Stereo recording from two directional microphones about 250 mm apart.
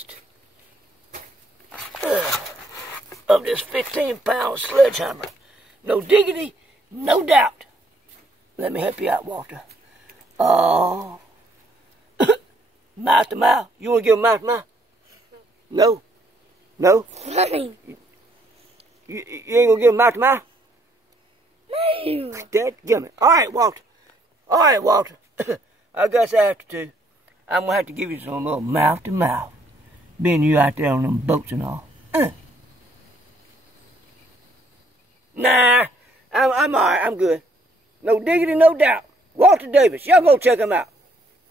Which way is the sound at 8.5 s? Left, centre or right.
Centre.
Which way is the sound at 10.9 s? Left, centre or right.
Centre.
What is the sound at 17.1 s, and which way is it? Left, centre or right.
Speech, right.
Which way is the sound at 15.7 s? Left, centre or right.
Centre.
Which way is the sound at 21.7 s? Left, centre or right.
Right.